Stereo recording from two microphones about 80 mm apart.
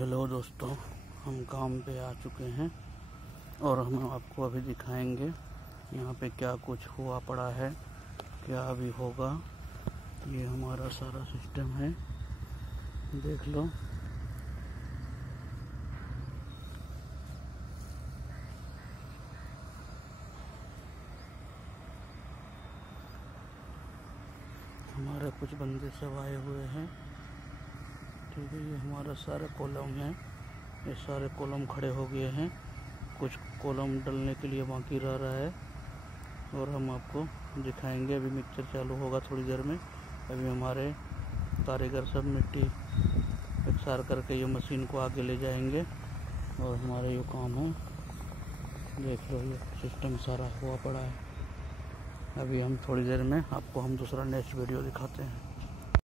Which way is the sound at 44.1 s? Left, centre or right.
Centre.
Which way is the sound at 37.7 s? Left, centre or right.
Centre.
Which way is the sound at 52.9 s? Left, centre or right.
Left.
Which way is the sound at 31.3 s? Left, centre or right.
Centre.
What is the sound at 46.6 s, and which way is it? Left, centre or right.
Speech, left.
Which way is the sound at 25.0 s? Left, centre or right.
Centre.